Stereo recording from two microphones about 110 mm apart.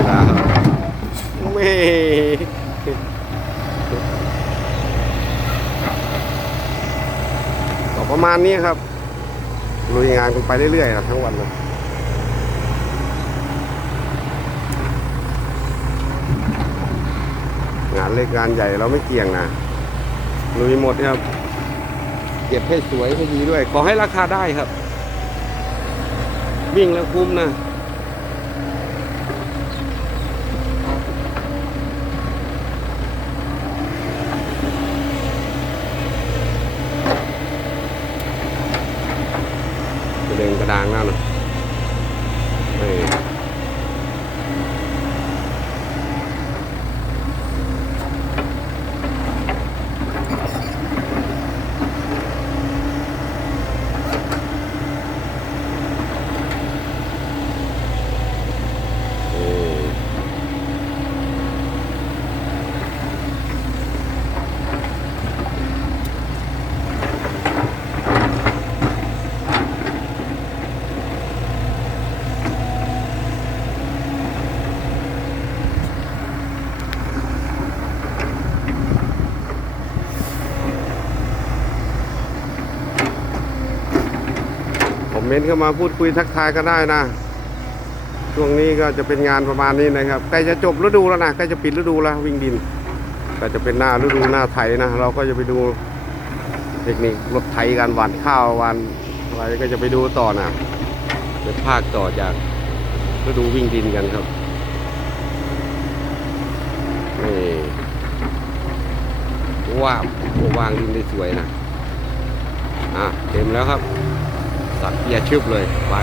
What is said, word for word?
แม่ก็ประมาณนี้ครับลุยงานกันไปเรื่อยๆครับทั้งวันเลยงานเล็กงานใหญ่เราไม่เกี่ยงนะลุยหมดครับเก็บให้สวยให้ดีด้วยขอให้ราคาได้ครับวิ่งแล้วคุ้มนะเดินกระดางแล้วนะเมนเข้ามาพูดคุยทักทายก็ได้นะช่วงนี้ก็จะเป็นงานประมาณนี้นะครับใกล้จะจบฤดูแล้วนะใกล้จะปิดฤดูแล้ววิ่งดินก็จะเป็นหน้าฤดูหน้าไถนะเราก็จะไปดูเทคนิครถไถการหว่านข้าวหว่านอะไรก็จะไปดูต่อนะเป็นภาคต่อจากฤดูวิ่งดินกันครับนี่ว่าโวางดินได้สวยนะอ่ะเต็มแล้วครับสักเกียร์ชึบเลย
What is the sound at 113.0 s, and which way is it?
Speech, centre (ahead or behind).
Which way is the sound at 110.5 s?
5° left (ahead or behind).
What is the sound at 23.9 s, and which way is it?
Speech, centre (ahead or behind).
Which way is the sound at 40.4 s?
Centre (ahead or behind).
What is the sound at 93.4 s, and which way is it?
Speech, 15° left (ahead or behind).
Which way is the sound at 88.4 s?
20° left (ahead or behind).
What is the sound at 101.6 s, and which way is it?
Speech, centre (ahead or behind).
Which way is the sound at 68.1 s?
20° right (ahead or behind).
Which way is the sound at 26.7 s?
Centre (ahead or behind).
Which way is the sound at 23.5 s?
15° right (ahead or behind).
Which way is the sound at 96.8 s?
20° left (ahead or behind).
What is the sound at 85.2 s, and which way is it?
Speech, 15° left (ahead or behind).